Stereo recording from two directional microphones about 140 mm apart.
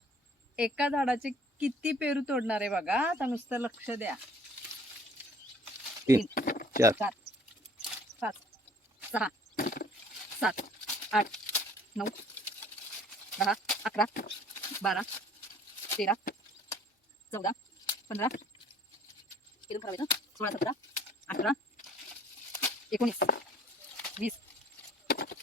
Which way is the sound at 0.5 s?
10° right (ahead or behind).